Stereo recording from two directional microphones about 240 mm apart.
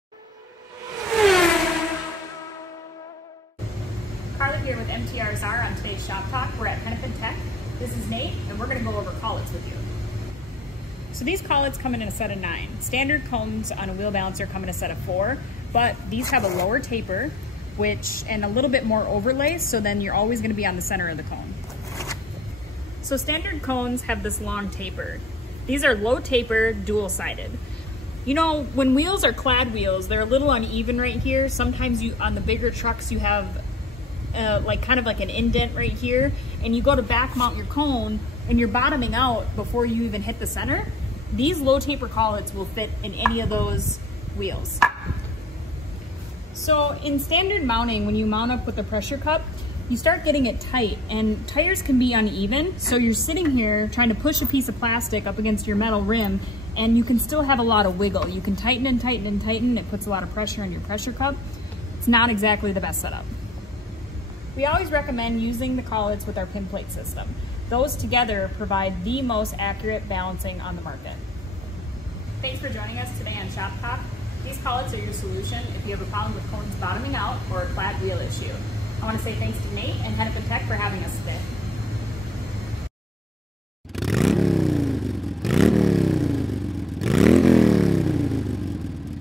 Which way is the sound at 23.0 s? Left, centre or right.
Centre.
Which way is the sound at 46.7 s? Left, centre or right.
Left.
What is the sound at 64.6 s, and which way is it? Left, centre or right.
A woman's voice, centre.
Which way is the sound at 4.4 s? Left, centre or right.
Centre.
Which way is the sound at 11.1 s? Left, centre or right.
Left.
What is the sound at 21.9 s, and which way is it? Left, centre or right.
Zipper, centre.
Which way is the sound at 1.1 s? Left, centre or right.
Centre.